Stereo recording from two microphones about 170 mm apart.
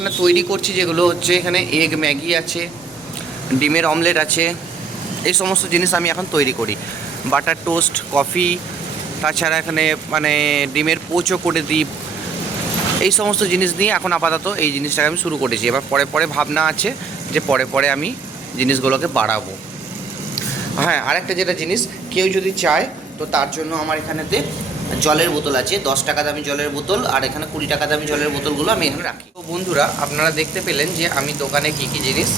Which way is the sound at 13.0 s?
Centre (ahead or behind).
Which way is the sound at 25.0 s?
5° right (ahead or behind).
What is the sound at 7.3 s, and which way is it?
A man's voice, 5° left (ahead or behind).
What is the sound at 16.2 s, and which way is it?
A man's voice, 5° left (ahead or behind).